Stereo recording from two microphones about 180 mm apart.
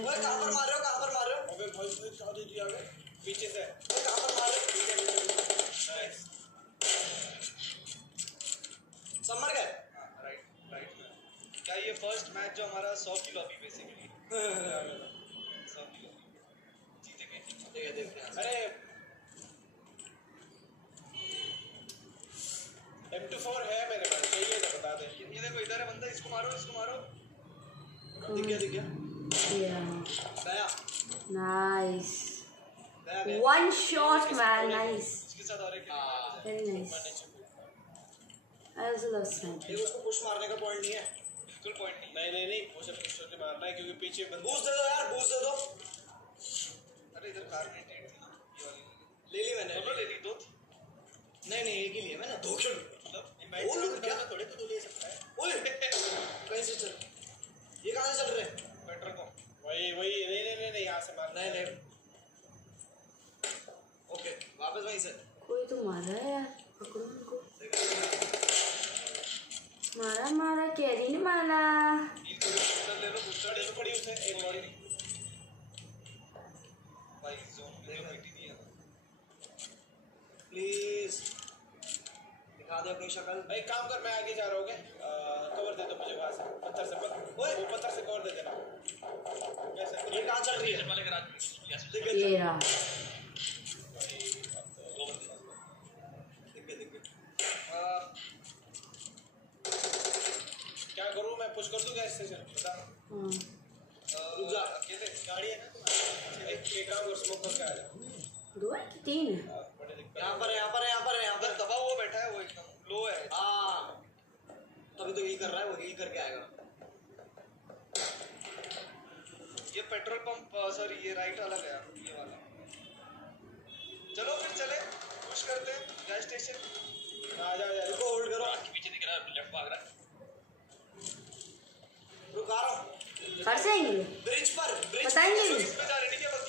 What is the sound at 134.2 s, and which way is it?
A man's voice, 40° left (ahead or behind).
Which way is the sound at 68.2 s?
40° left (ahead or behind).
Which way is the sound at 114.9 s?
40° left (ahead or behind).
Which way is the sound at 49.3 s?
40° left (ahead or behind).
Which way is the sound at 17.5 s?
40° left (ahead or behind).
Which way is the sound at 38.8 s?
15° right (ahead or behind).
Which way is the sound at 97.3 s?
40° left (ahead or behind).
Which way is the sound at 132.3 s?
40° left (ahead or behind).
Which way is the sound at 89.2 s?
40° left (ahead or behind).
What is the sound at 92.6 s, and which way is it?
Coin, 40° left (ahead or behind).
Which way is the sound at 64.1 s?
40° left (ahead or behind).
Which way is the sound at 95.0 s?
35° left (ahead or behind).